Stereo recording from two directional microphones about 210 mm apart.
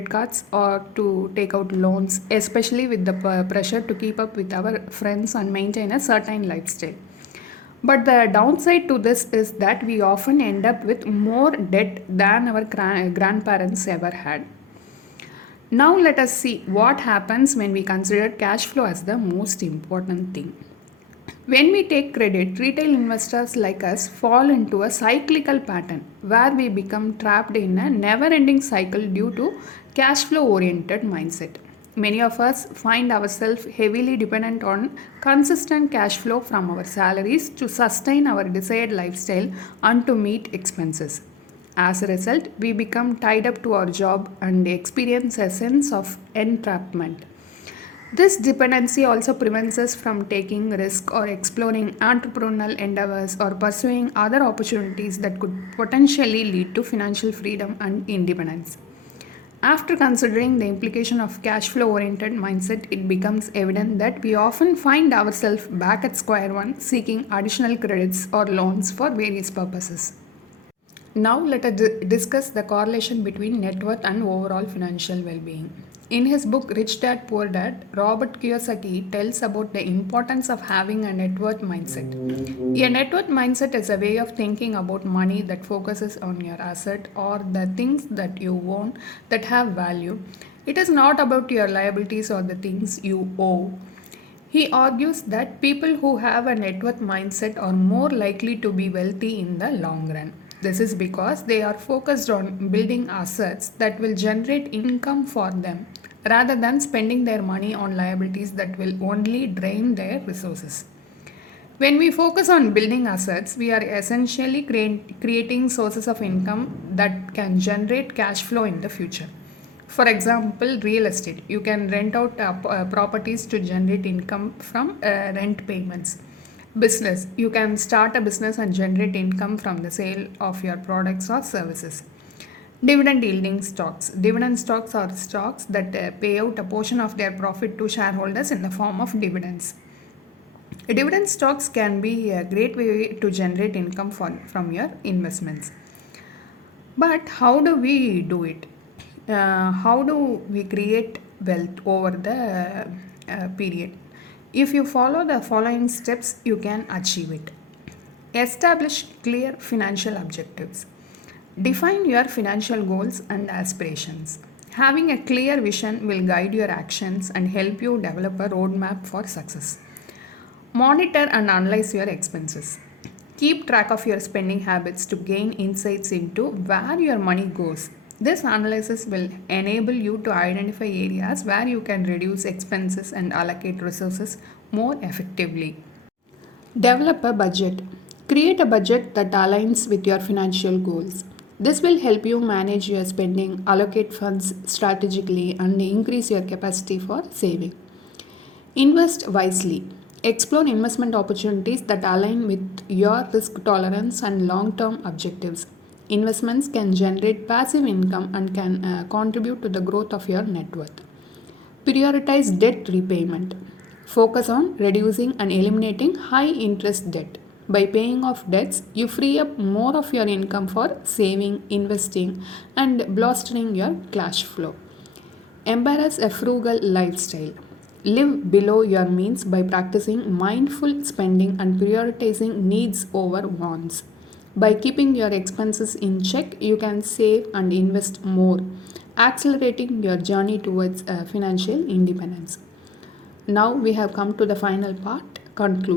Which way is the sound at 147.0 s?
50° left (ahead or behind).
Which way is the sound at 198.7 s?
30° left (ahead or behind).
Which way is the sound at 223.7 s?
25° left (ahead or behind).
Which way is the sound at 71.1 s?
45° left (ahead or behind).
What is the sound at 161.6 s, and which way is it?
A woman's voice, 45° left (ahead or behind).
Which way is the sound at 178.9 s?
45° left (ahead or behind).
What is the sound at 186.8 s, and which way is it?
A woman's voice, 30° left (ahead or behind).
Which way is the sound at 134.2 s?
45° left (ahead or behind).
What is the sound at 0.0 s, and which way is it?
A woman's voice, 45° left (ahead or behind).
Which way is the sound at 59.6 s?
40° left (ahead or behind).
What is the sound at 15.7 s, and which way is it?
A woman's voice, 40° left (ahead or behind).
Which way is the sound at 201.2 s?
30° left (ahead or behind).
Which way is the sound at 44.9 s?
40° left (ahead or behind).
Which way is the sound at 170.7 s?
45° left (ahead or behind).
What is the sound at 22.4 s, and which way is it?
A woman's voice, 45° left (ahead or behind).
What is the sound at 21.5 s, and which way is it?
A woman's voice, 40° left (ahead or behind).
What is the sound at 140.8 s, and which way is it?
A woman's voice, 50° left (ahead or behind).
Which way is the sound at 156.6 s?
50° left (ahead or behind).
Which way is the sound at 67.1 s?
40° left (ahead or behind).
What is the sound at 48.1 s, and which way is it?
A woman's voice, 40° left (ahead or behind).